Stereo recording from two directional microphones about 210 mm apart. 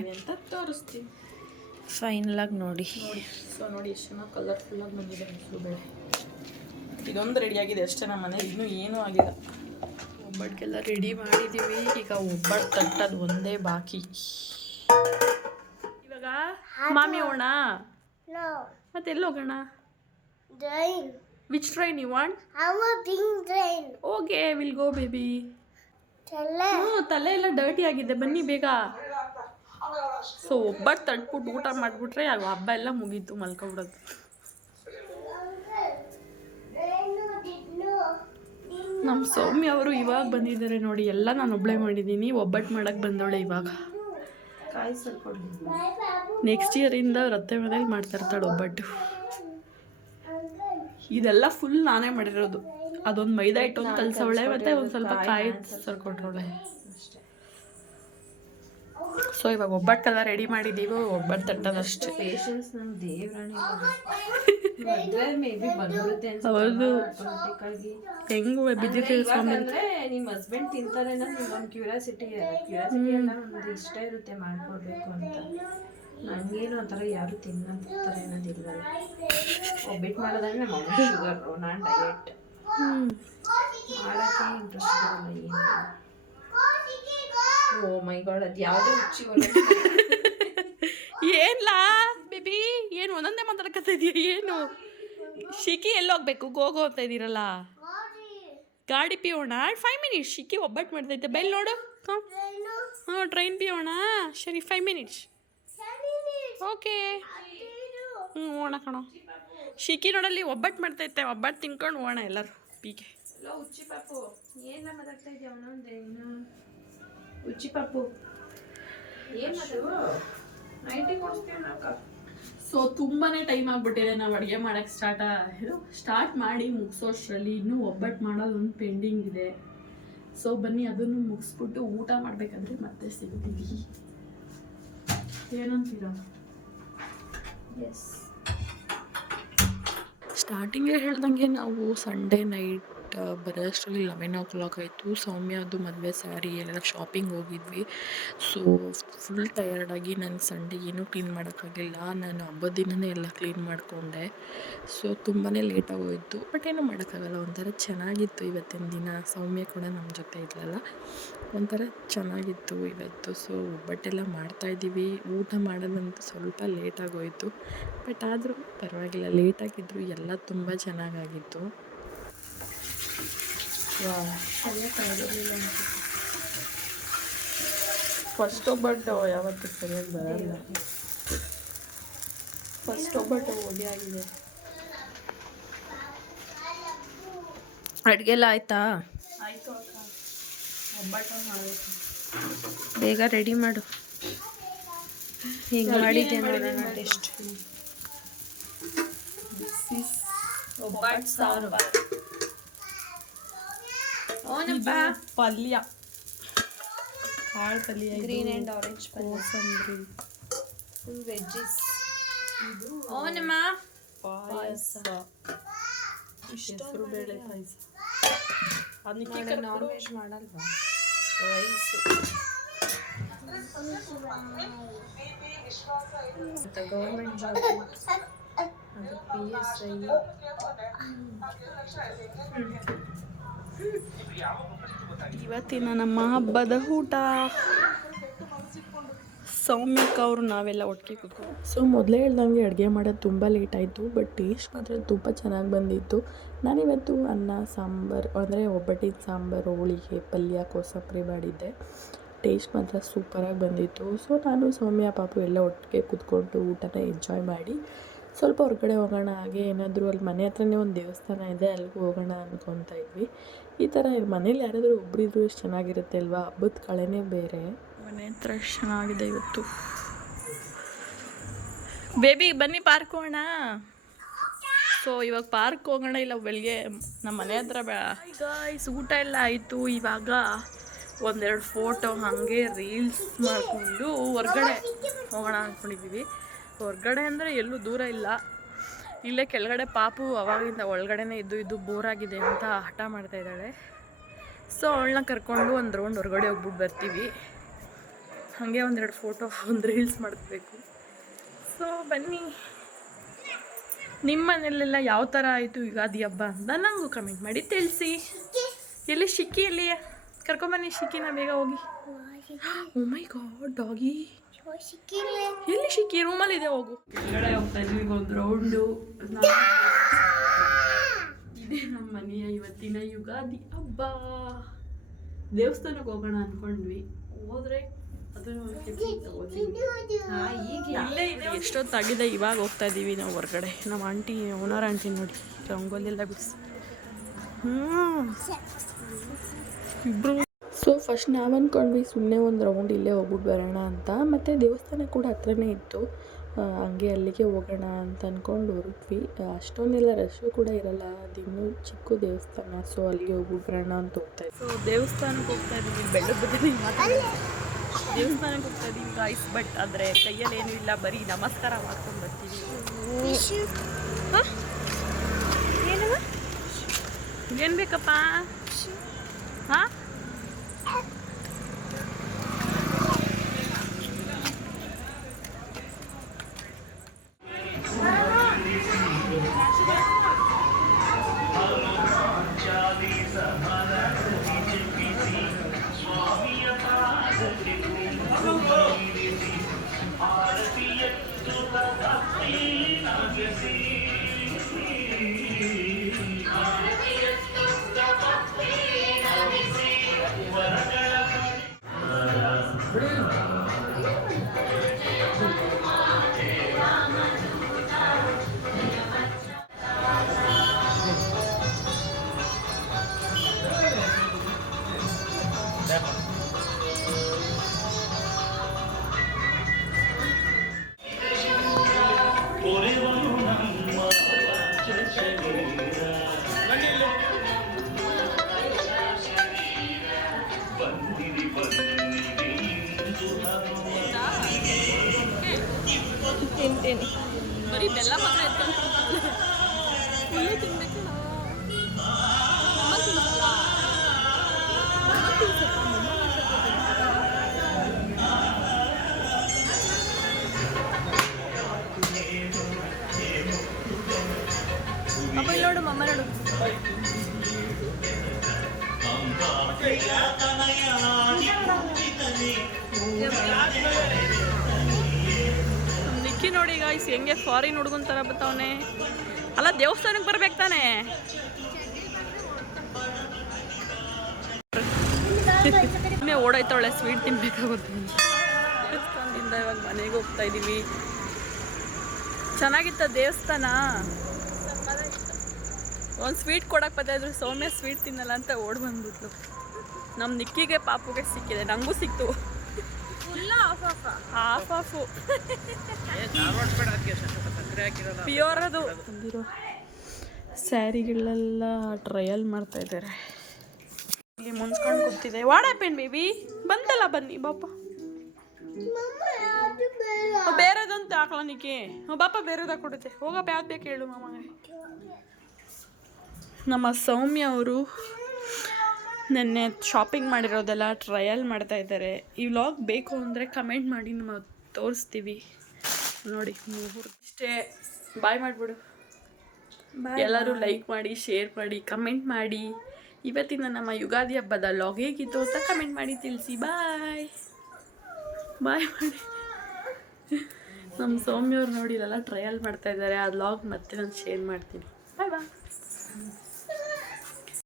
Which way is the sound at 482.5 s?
5° left (ahead or behind).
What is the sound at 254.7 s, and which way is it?
A woman's voice, 20° right (ahead or behind).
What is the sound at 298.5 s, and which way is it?
A woman's voice, 5° left (ahead or behind).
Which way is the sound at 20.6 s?
15° left (ahead or behind).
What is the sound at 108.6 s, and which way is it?
Speech, 20° right (ahead or behind).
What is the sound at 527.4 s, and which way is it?
Speech, 5° right (ahead or behind).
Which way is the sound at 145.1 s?
40° right (ahead or behind).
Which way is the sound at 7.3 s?
20° left (ahead or behind).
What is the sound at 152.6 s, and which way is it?
Speech, 45° right (ahead or behind).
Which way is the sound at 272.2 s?
5° right (ahead or behind).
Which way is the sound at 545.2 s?
10° right (ahead or behind).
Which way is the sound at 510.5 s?
5° left (ahead or behind).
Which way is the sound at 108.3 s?
5° left (ahead or behind).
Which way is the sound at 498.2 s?
15° left (ahead or behind).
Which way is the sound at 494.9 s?
5° right (ahead or behind).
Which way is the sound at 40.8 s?
5° right (ahead or behind).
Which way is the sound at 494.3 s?
15° left (ahead or behind).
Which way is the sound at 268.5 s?
5° left (ahead or behind).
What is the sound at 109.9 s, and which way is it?
Speech, 5° left (ahead or behind).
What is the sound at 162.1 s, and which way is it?
Speech, 45° right (ahead or behind).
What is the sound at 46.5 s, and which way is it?
Speech, 10° right (ahead or behind).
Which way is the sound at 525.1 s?
30° right (ahead or behind).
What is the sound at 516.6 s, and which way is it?
A woman's voice, 5° left (ahead or behind).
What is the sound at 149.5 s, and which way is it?
Speech, centre (ahead or behind).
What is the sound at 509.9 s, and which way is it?
Child singing, 40° left (ahead or behind).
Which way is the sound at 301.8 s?
5° left (ahead or behind).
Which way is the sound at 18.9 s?
5° right (ahead or behind).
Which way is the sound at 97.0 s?
Centre (ahead or behind).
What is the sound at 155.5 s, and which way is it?
Speech, 45° right (ahead or behind).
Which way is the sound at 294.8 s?
10° left (ahead or behind).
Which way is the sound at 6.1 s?
10° left (ahead or behind).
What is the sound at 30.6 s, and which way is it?
Speech, centre (ahead or behind).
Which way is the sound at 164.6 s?
45° right (ahead or behind).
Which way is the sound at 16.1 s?
5° right (ahead or behind).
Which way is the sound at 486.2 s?
15° left (ahead or behind).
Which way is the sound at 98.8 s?
Centre (ahead or behind).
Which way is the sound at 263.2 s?
25° right (ahead or behind).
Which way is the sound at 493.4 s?
20° right (ahead or behind).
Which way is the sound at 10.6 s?
5° left (ahead or behind).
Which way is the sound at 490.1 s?
15° left (ahead or behind).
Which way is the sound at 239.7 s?
5° left (ahead or behind).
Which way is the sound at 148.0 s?
45° right (ahead or behind).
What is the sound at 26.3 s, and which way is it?
A child's voice, 10° left (ahead or behind).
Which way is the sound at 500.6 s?
Centre (ahead or behind).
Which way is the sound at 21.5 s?
5° right (ahead or behind).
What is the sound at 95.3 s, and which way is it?
A woman's voice, 5° right (ahead or behind).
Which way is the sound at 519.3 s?
5° left (ahead or behind).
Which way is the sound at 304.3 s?
5° left (ahead or behind).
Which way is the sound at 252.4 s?
25° right (ahead or behind).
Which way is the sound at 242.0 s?
30° right (ahead or behind).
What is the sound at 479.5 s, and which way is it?
Speech, 10° left (ahead or behind).